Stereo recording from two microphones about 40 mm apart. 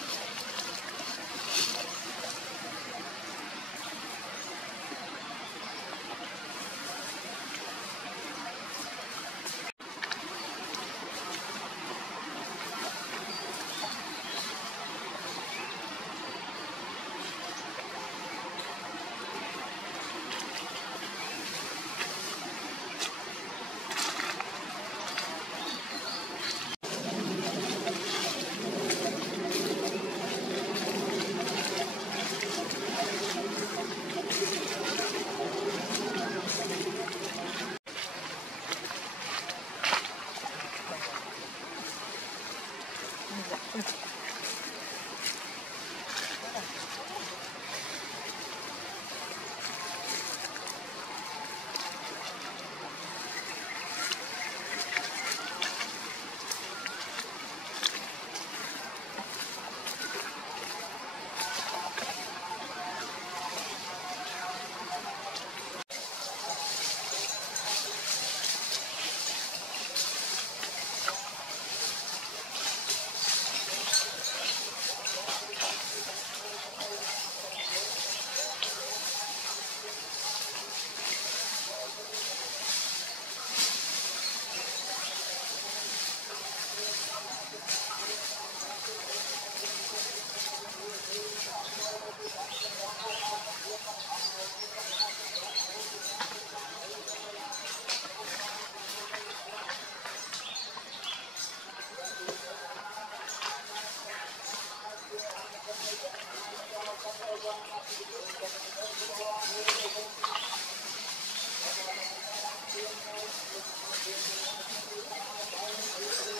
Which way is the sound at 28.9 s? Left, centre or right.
Left.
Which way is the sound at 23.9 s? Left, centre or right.
Centre.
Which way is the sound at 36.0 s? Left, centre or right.
Centre.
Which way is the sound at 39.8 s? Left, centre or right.
Right.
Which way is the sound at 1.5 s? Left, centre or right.
Left.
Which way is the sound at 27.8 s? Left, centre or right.
Centre.